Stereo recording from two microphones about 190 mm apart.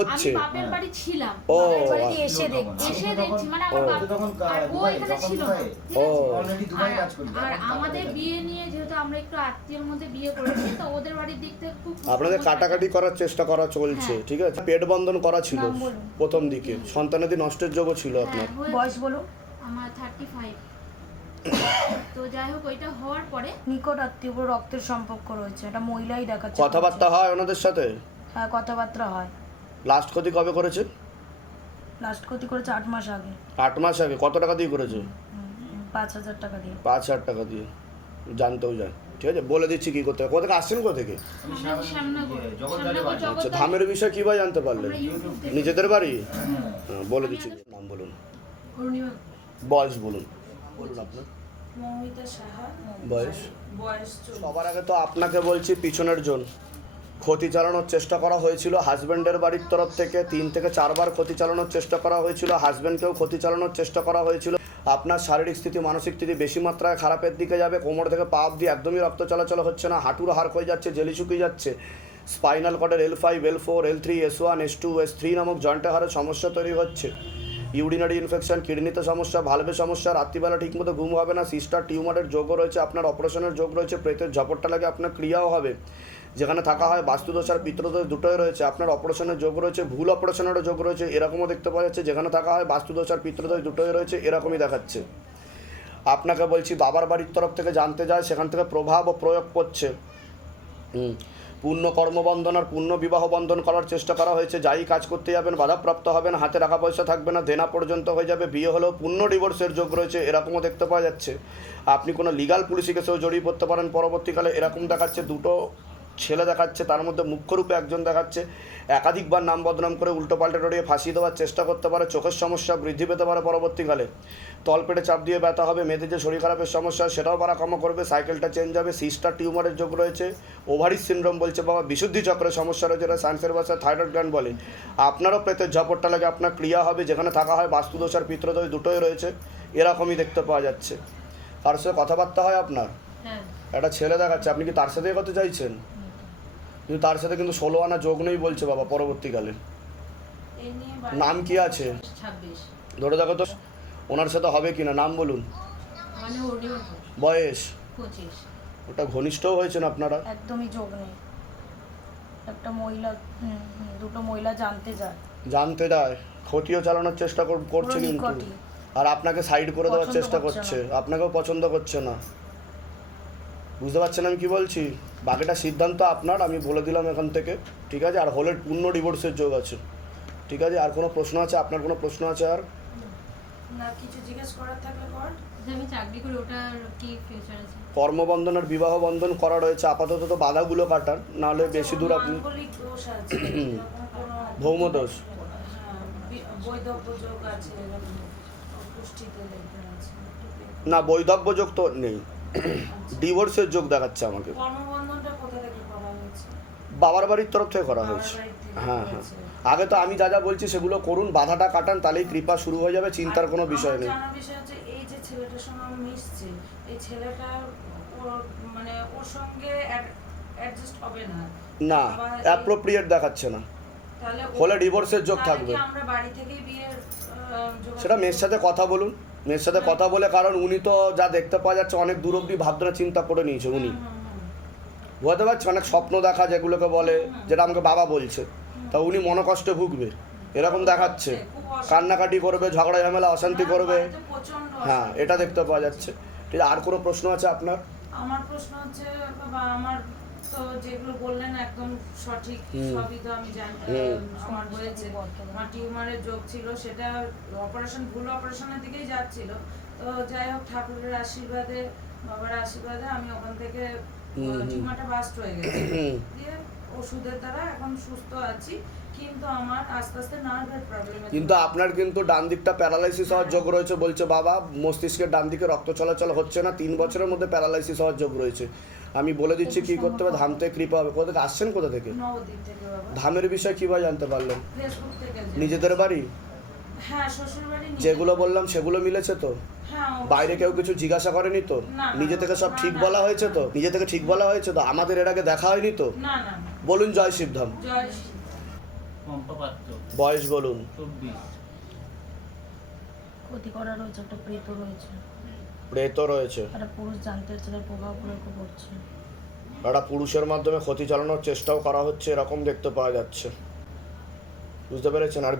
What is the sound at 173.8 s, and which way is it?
Speech, 55° right (ahead or behind).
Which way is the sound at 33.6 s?
45° right (ahead or behind).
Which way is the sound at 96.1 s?
45° right (ahead or behind).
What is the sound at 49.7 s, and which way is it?
A man's voice, 50° right (ahead or behind).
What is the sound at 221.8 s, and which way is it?
A man's voice, 45° right (ahead or behind).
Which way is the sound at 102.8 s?
40° right (ahead or behind).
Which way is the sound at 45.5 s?
45° right (ahead or behind).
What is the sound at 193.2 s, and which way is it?
A man's voice, 45° right (ahead or behind).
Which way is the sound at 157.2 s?
55° right (ahead or behind).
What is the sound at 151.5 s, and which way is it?
Speech, 55° right (ahead or behind).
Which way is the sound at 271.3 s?
50° right (ahead or behind).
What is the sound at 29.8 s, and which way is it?
Speech, 45° right (ahead or behind).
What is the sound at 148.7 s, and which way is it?
A man's voice, 35° right (ahead or behind).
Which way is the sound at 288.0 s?
45° right (ahead or behind).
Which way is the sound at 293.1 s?
40° right (ahead or behind).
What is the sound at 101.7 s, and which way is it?
Speech, 50° right (ahead or behind).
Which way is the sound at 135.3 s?
35° right (ahead or behind).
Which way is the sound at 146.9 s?
55° right (ahead or behind).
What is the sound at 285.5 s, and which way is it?
A man's voice, 45° right (ahead or behind).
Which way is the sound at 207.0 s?
45° right (ahead or behind).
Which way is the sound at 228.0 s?
45° right (ahead or behind).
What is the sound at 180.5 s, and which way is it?
A man's voice, 45° right (ahead or behind).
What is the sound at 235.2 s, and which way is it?
Speech, 50° right (ahead or behind).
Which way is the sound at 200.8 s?
40° right (ahead or behind).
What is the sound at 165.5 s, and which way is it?
Speech, 55° right (ahead or behind).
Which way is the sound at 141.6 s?
55° right (ahead or behind).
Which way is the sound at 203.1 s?
40° right (ahead or behind).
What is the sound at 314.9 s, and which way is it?
Speech, 35° right (ahead or behind).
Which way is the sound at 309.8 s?
35° right (ahead or behind).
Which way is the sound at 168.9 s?
50° right (ahead or behind).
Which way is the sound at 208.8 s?
45° right (ahead or behind).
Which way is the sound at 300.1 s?
35° right (ahead or behind).